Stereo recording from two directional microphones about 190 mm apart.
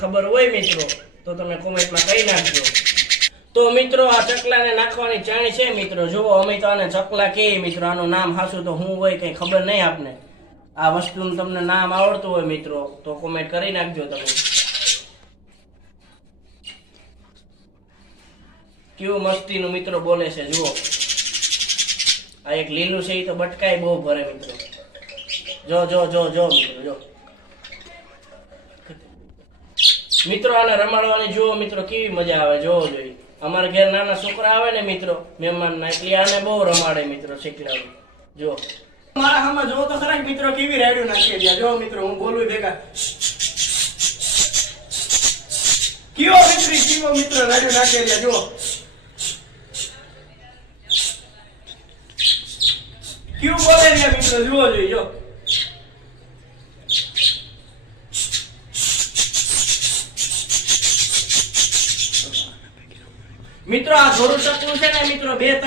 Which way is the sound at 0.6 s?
15° right (ahead or behind).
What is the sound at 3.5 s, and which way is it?
A man's voice, 35° right (ahead or behind).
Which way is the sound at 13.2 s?
35° right (ahead or behind).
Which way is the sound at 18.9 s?
35° right (ahead or behind).